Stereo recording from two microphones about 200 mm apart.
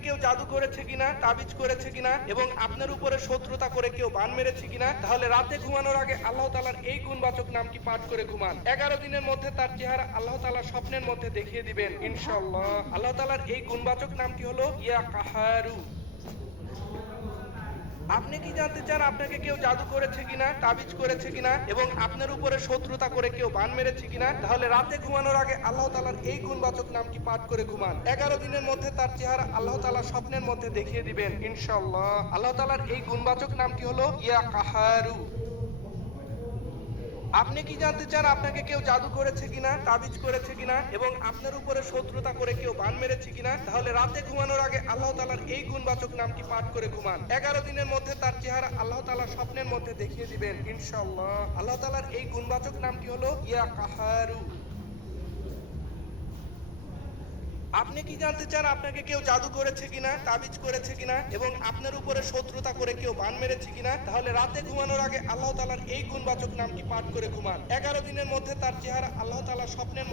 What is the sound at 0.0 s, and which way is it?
A man's voice, 45° left (ahead or behind).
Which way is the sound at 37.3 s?
50° left (ahead or behind).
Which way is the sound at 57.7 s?
45° left (ahead or behind).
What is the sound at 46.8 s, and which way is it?
A man's voice, 50° left (ahead or behind).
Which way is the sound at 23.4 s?
45° left (ahead or behind).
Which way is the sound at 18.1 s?
45° left (ahead or behind).